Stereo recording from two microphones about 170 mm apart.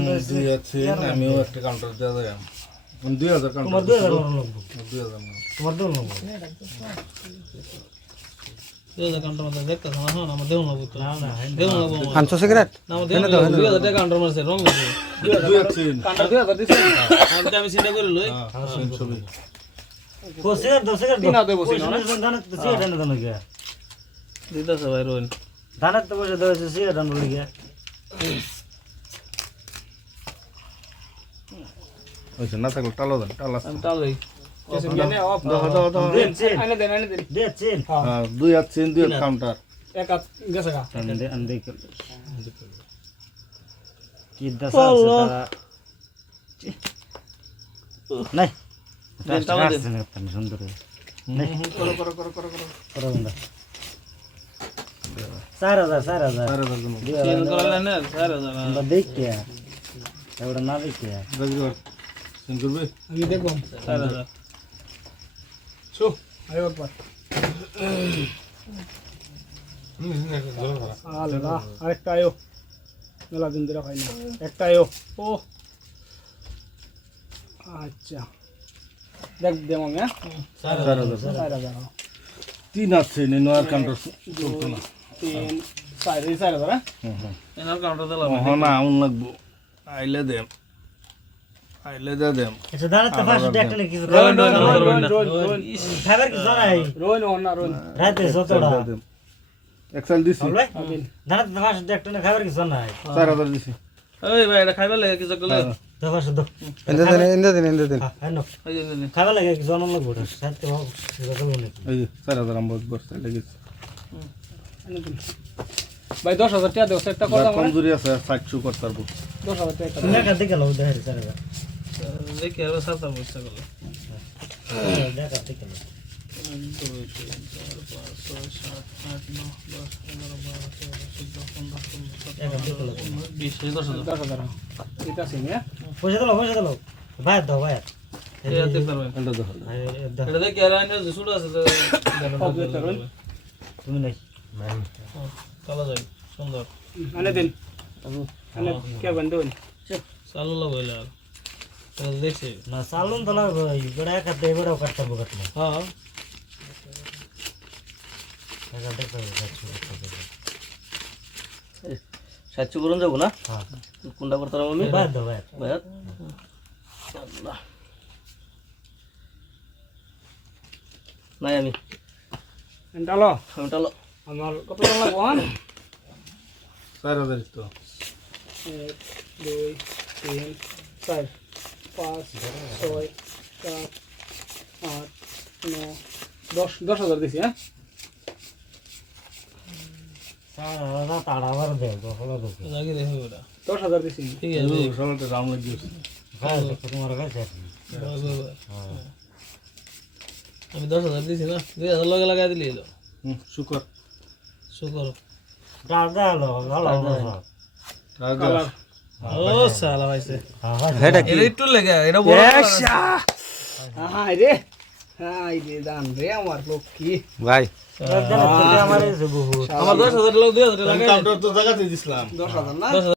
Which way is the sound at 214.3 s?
15° left (ahead or behind).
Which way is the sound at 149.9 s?
35° left (ahead or behind).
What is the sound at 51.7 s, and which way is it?
Speech, 40° left (ahead or behind).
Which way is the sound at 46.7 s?
40° left (ahead or behind).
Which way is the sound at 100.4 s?
40° left (ahead or behind).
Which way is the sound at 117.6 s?
10° right (ahead or behind).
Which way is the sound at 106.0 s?
35° left (ahead or behind).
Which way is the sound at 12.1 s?
Centre (ahead or behind).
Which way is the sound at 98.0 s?
45° left (ahead or behind).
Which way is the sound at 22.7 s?
35° left (ahead or behind).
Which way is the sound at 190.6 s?
25° left (ahead or behind).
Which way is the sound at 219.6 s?
25° left (ahead or behind).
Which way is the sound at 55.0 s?
25° right (ahead or behind).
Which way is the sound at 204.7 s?
40° left (ahead or behind).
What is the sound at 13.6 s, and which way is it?
Speech, 35° left (ahead or behind).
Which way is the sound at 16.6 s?
15° right (ahead or behind).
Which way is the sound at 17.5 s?
35° left (ahead or behind).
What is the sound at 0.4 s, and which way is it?
Speech, 40° left (ahead or behind).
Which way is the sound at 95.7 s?
40° left (ahead or behind).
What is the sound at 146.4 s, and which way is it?
Speech, 25° left (ahead or behind).